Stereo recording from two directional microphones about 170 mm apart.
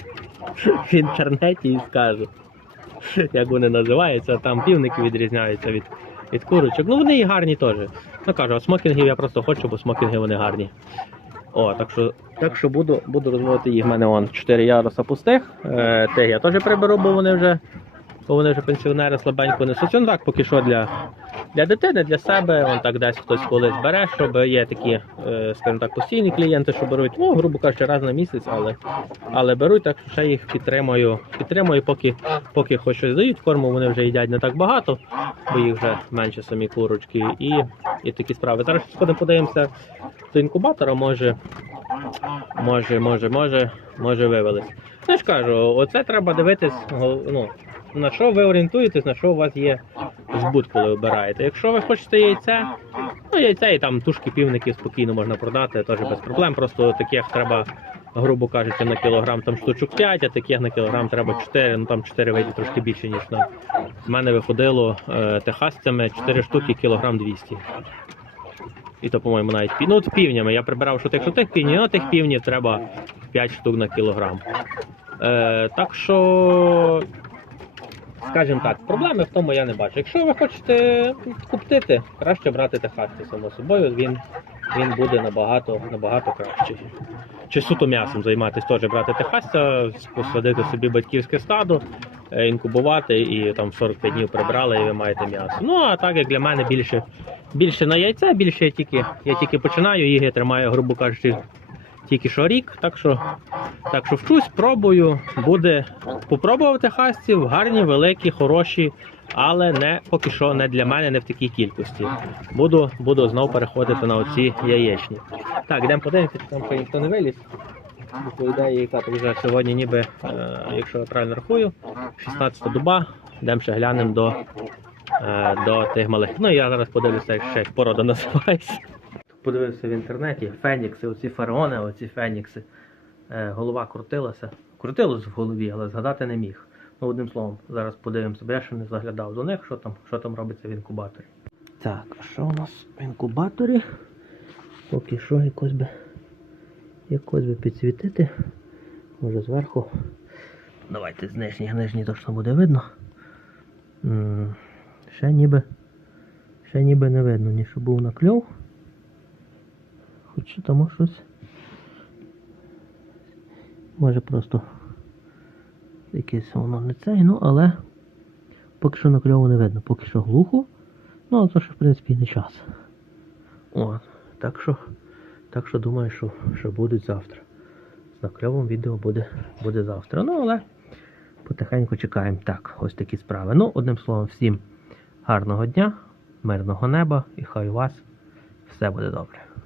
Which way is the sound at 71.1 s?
50° left (ahead or behind).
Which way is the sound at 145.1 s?
15° right (ahead or behind).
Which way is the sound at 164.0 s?
15° right (ahead or behind).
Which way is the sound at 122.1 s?
50° left (ahead or behind).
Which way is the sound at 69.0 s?
50° left (ahead or behind).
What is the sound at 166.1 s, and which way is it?
Speech, 10° right (ahead or behind).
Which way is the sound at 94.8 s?
50° left (ahead or behind).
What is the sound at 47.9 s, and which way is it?
Speech, 55° left (ahead or behind).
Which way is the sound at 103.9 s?
55° left (ahead or behind).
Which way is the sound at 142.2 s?
15° right (ahead or behind).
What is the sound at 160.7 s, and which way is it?
Speech, 20° right (ahead or behind).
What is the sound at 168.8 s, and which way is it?
Speech, 30° right (ahead or behind).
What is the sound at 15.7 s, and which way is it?
Speech, 10° left (ahead or behind).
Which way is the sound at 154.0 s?
5° right (ahead or behind).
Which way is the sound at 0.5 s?
50° left (ahead or behind).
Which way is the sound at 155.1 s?
15° right (ahead or behind).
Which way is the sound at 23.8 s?
35° left (ahead or behind).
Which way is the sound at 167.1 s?
20° right (ahead or behind).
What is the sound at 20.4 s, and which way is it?
Speech, 30° left (ahead or behind).